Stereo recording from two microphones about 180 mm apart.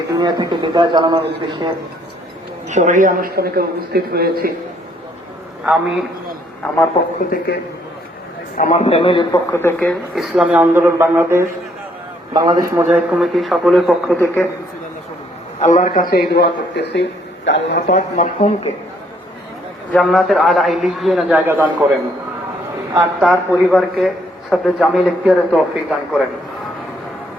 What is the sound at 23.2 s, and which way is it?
A man's voice, centre (ahead or behind).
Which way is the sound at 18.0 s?
40° left (ahead or behind).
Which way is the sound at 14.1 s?
10° left (ahead or behind).